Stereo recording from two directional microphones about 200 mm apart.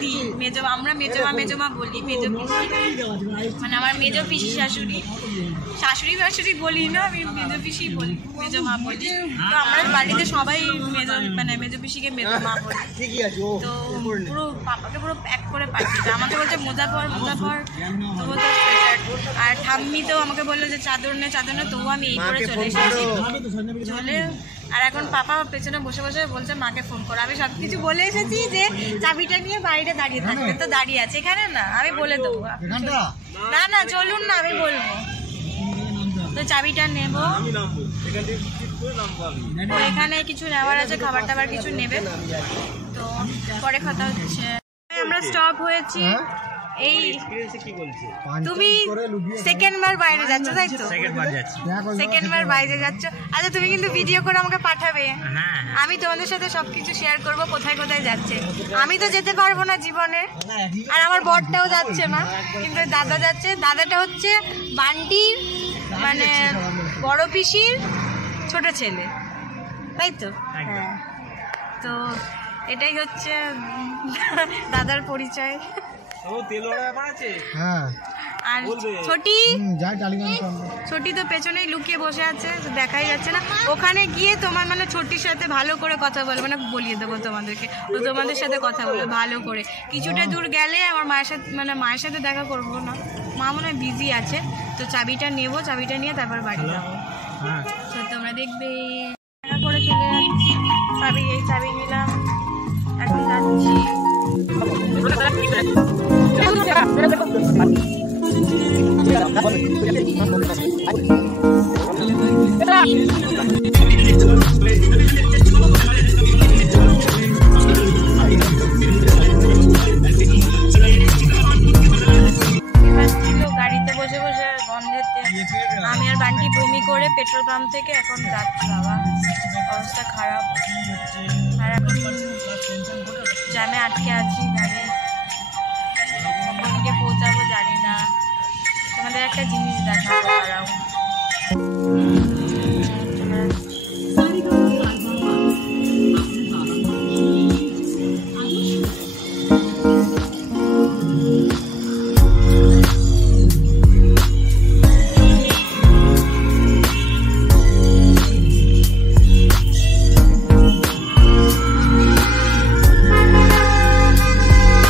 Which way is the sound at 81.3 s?
50° right (ahead or behind).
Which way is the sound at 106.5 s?
10° right (ahead or behind).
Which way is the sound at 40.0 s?
Centre (ahead or behind).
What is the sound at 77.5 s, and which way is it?
Speech, 40° right (ahead or behind).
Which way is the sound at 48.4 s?
15° left (ahead or behind).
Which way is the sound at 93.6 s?
50° right (ahead or behind).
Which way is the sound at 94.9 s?
50° right (ahead or behind).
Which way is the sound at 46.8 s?
15° left (ahead or behind).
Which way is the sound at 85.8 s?
50° right (ahead or behind).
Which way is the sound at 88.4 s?
50° right (ahead or behind).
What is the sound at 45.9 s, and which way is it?
Speech, 20° right (ahead or behind).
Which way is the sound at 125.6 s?
Centre (ahead or behind).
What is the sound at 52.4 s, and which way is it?
Speech, 15° left (ahead or behind).